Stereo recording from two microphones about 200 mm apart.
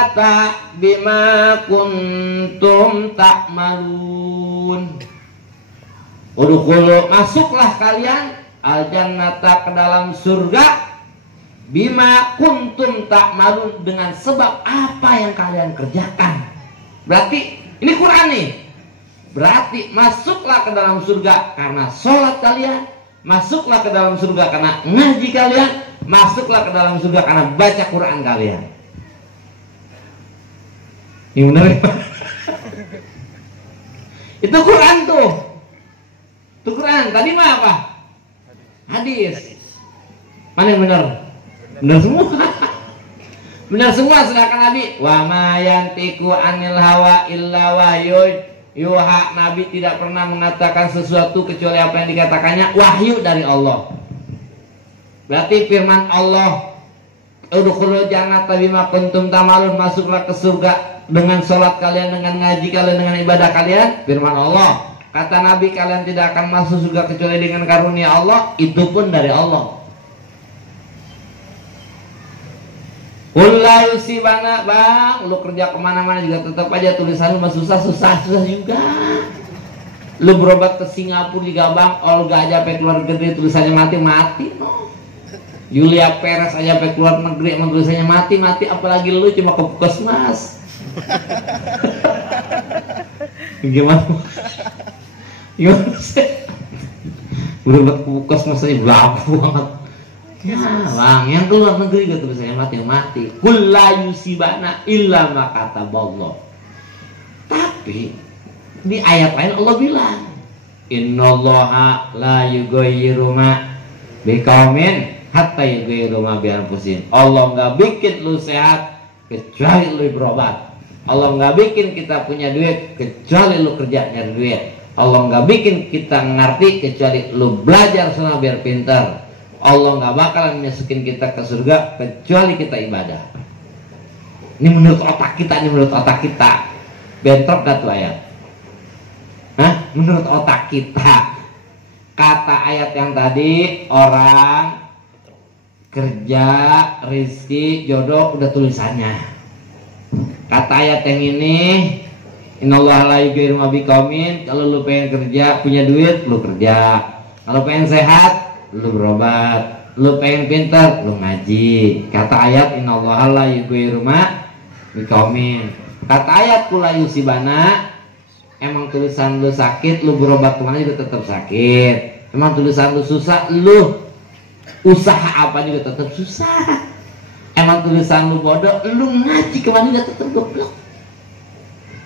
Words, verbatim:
bima kuntum ta'malun. Udkhulu, masuklah kalian al jannata, ke dalam surga, bima kuntum ta'malun, dengan sebab apa yang kalian kerjakan. Berarti ini Quran nih. Berarti masuklah ke dalam surga karena sholat kalian, masuklah ke dalam surga karena ngaji kalian, masuklah ke dalam surga karena baca Quran kalian. Ini benar ya? Itu Quran tuh. Itu Quran. Tadi mah apa? Hadis. Mana yang benar? Benar semua. Benar semua, sedangkan Nabi wa ma yantiqu anil hawa illa wahyu yuha, Nabi tidak pernah mengatakan sesuatu kecuali apa yang dikatakannya wahyu dari Allah. Berarti firman Allah udkhulul jannata bima kuntum ta'malun, masuklah ke surga dengan sholat kalian, dengan ngaji kalian, dengan ibadah kalian, firman Allah. Kata Nabi kalian tidak akan masuk surga kecuali dengan karunia Allah, itu pun dari Allah. Ulau si bana bang, lu kerja kemana-mana juga tetap aja tulisan lu mah susah-susah susah juga. Lu berobat ke Singapura juga bang, Olga aja sampai keluar negeri tulisannya mati-mati no. Julia Perez aja sampai keluar negeri emang tulisannya mati-mati, apalagi lu cuma ke puskesmas. Gimana? Gimana sih? Berobat ke puskesmas aja belagu banget. Ya bang, yang keluar negeri juga tulisannya mati-mati. Kulla yusibana illa ma kataballah. Tapi di ayat lain Allah bilang, innallaha la yughayyiru ma biqaumin hatta yughayyiru ma bi anfusihim. Allah nggak bikin lu sehat kecuali lu berobat. Allah nggak bikin kita punya duit kecuali lu kerja nyari duit. Allah nggak bikin kita ngerti kecuali lu belajar sana biar pintar. Allah nggak bakalan masukin kita ke surga kecuali kita ibadah. Ini menurut otak kita, ini menurut otak kita. Bentrok gak tuh ayat? Hah? Menurut otak kita. Kata ayat yang tadi, orang kerja, rizki, jodoh udah tulisannya. Kata ayat yang ini, innallaha la yughayyiru ma biqaumin, kalau lu pengen kerja, punya duit, lu kerja. Kalau pengen sehat, lu berobat. Lu pengen pintar, lu ngaji. Kata ayat innallaha la yughayyiru ma biqaumin. Kata ayat kula yusibana, emang tulisan lu sakit, lu berobat kemana juga tetap sakit. Emang tulisan lu susah, lu usaha apa juga tetap susah. Emang tulisan lu bodoh, lu ngaji kemana juga tetap goblok.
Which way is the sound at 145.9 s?
55° left (ahead or behind).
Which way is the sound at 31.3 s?
55° left (ahead or behind).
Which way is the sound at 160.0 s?
55° left (ahead or behind).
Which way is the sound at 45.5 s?
50° left (ahead or behind).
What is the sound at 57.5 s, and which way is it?
A man's voice, 50° left (ahead or behind).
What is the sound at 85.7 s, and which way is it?
A man's voice, 55° left (ahead or behind).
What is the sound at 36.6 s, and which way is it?
A man's voice, 55° left (ahead or behind).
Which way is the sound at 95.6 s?
55° left (ahead or behind).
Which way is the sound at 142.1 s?
50° left (ahead or behind).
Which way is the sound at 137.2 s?
50° left (ahead or behind).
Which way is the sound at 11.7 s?
55° left (ahead or behind).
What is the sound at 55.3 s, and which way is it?
A man's voice, 50° left (ahead or behind).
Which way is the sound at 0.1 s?
50° left (ahead or behind).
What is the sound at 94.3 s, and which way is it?
Snicker, 50° right (ahead or behind).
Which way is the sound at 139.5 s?
50° left (ahead or behind).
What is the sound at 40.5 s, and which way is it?
A man's voice, 55° left (ahead or behind).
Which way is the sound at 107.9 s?
55° left (ahead or behind).